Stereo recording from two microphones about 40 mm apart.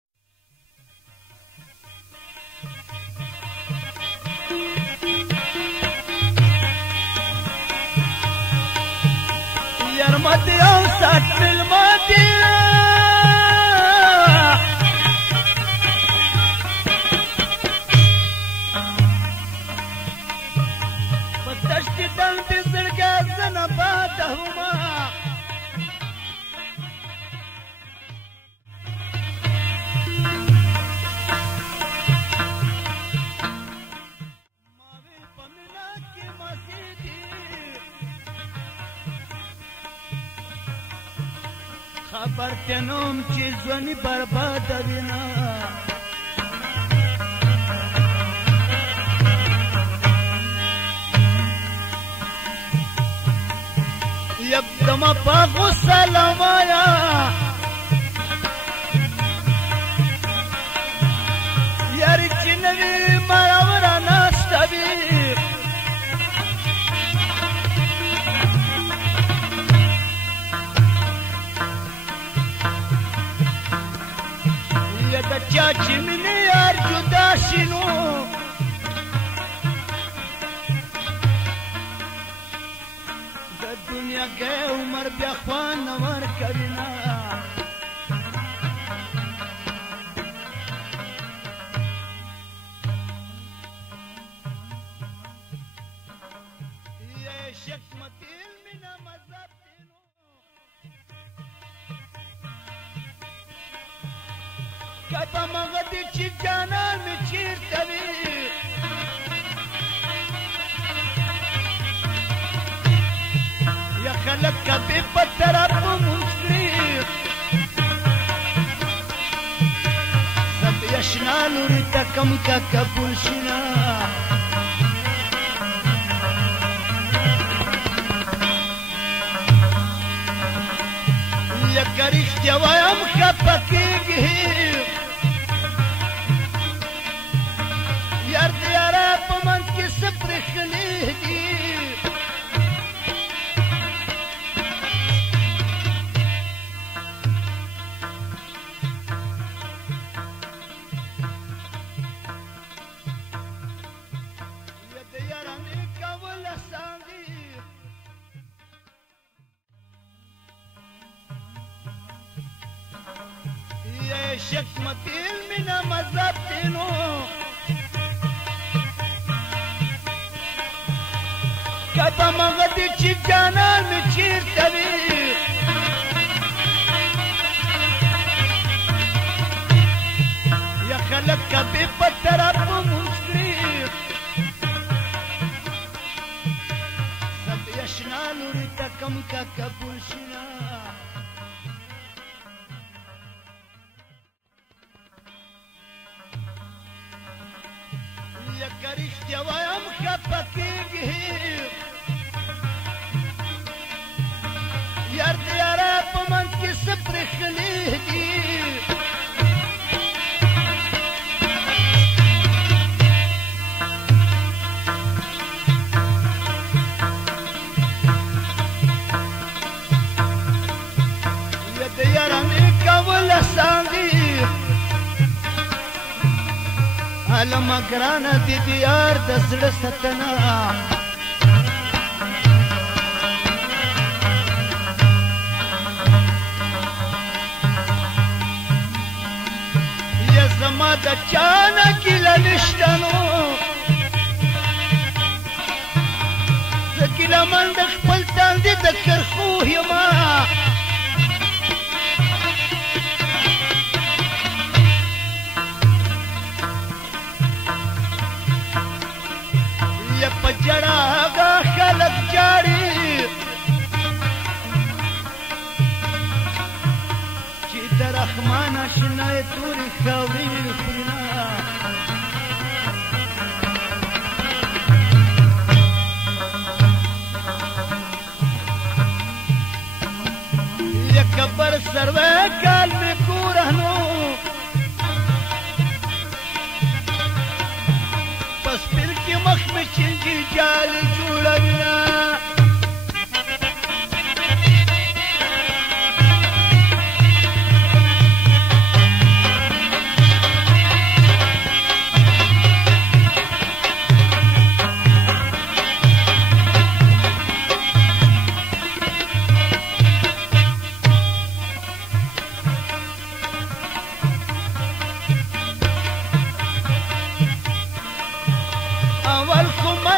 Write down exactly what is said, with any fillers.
يرمدي أوسط في المدينة فتشتي دلتي زرقا زنباتهما خبر تنوم چې ځواني برباد وینا یکدم په غصه لمایا یاري چې نوی مراوره ناشته وي د چا چې مینې یار جدا شي نو د دنیا کې عمر بیا خوان نه ورکوي نه کپا مغدی چی جانان می چیر توی یا خلق کبی پتراب مصری سب یشنالو ریتا کم کا کبول شنا یا کریخ جوایم خپکی گی یار دیارا پمن کی سپرخلی دی یا دیارا می کول ساندی يا شكمتين من مذبتينو كتا مغدي تشجانا المشير تبي يا خلق كبيب التراب مشريق سب يشنال ورتكم ككبرشنا يا كريش جوايا مخبكيجي يرد يا رب من كسب خليجي يد يا رميك ولا ساندي علم گرانا دي ديار دسل ستنا يا زما دا چانا كلا نشتنو زكلا من دا خپلتان دي دا کرخوه يما يا پجڑا غا خلق جاري چي در رحمان اشناي توري خاوري خورنا يا كبر سروي قال مكورهنو بس بالكي مخمش تنجي جالي جولنا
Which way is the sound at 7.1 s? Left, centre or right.
Right.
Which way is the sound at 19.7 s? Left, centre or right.
Right.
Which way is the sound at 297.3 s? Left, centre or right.
Right.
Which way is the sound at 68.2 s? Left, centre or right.
Right.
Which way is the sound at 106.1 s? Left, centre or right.
Right.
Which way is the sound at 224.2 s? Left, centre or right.
Right.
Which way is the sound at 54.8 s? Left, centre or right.
Right.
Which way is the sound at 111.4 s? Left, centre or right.
Right.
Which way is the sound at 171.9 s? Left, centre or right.
Right.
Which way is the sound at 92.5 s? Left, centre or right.
Right.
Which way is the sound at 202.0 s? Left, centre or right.
Right.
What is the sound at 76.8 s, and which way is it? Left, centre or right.
Music, right.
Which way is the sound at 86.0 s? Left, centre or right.
Right.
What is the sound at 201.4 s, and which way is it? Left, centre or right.
Music, right.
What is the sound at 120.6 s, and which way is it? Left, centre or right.
Music, right.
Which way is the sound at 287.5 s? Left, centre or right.
Right.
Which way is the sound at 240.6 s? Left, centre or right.
Right.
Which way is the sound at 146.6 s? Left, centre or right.
Right.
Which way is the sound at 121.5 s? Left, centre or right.
Right.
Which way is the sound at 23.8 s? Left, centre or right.
Right.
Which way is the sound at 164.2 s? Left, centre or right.
Right.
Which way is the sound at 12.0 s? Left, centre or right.
Right.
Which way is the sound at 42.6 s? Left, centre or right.
Right.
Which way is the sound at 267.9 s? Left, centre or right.
Centre.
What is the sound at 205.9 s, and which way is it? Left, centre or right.
Music, right.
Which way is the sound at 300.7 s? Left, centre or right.
Right.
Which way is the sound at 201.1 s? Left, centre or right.
Right.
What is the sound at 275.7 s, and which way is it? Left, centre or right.
Music, right.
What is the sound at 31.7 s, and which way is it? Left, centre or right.
Music, right.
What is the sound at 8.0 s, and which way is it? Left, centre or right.
Tabla, right.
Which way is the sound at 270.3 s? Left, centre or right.
Right.